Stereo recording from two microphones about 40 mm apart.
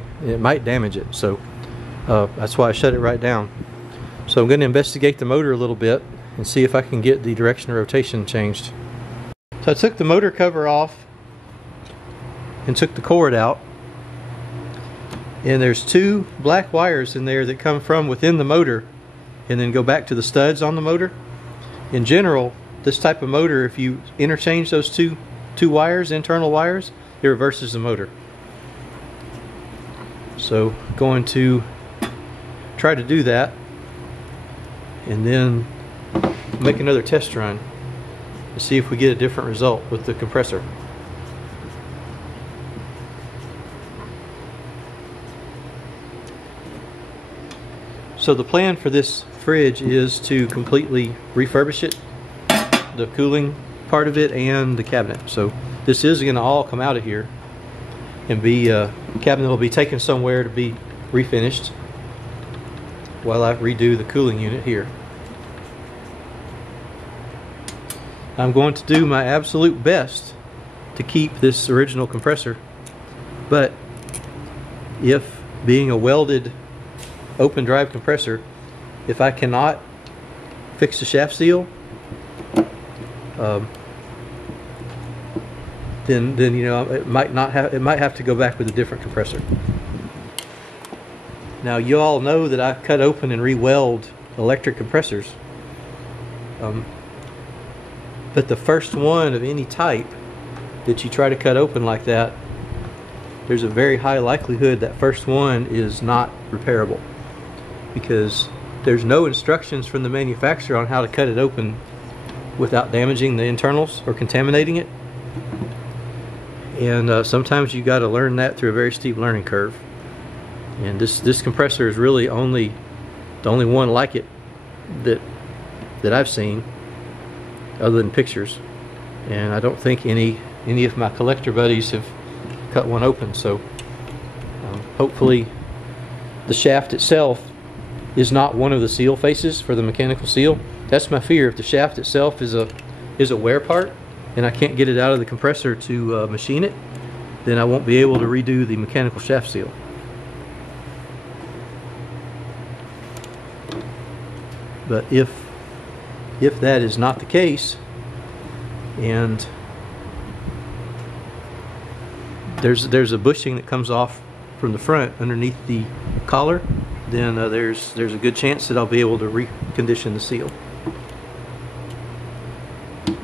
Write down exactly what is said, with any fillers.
it might damage it. So uh, that's why I shut it right down. So I'm going to investigate the motor a little bit and see if I can get the direction of rotation changed. So I took the motor cover off and took the cord out, and there's two black wires in there that come from within the motor and then go back to the studs on the motor. In general, this type of motor, if you interchange those two two wires, internal wires, it reverses the motor. So going to try to do that and then make another test run to see if we get a different result with the compressor. So the plan for this fridge is to completely refurbish it, the cooling part of it and the cabinet. So this is going to all come out of here and be uh, the cabinet will be taken somewhere to be refinished while I redo the cooling unit here. I'm going to do my absolute best to keep this original compressor, but if being a welded open drive compressor, if I cannot fix the shaft seal, um, then then you know it might not have it might have to go back with a different compressor. Now you all know that I cut open and re-weld electric compressors, um, but the first one of any type that you try to cut open like that, there's a very high likelihood that first one is not repairable, because there's no instructions from the manufacturer on how to cut it open without damaging the internals or contaminating it. And uh, sometimes you got to learn that through a very steep learning curve. And this this compressor is really only the only one like it that that I've seen, other than pictures. And I don't think any any of my collector buddies have cut one open. So um, hopefully the shaft itself is not one of the seal faces for the mechanical seal. That's my fear. If the shaft itself is a is a wear part and I can't get it out of the compressor to uh, machine it, then I won't be able to redo the mechanical shaft seal. But if if that is not the case, and there's there's a bushing that comes off from the front underneath the collar, then uh, there's there's a good chance that I'll be able to recondition the seal.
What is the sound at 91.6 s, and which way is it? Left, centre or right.
A man's voice, left.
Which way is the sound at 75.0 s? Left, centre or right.
Left.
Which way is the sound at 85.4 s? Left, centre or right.
Centre.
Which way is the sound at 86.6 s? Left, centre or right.
Left.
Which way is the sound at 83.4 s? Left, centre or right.
Left.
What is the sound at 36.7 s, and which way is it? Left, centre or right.
Speech, left.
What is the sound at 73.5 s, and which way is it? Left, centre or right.
Speech, left.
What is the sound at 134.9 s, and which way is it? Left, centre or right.
Speech, left.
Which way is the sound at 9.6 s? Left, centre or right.
Left.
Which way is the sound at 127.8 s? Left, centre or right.
Left.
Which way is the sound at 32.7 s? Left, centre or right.
Left.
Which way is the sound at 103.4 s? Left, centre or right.
Left.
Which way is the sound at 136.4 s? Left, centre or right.
Left.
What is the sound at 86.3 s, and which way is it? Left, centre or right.
Speech, left.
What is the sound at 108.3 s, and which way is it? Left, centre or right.
Speech, left.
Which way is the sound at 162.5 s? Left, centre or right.
Left.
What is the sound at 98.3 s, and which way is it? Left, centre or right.
A man's voice, left.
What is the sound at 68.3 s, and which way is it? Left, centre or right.
Speech, left.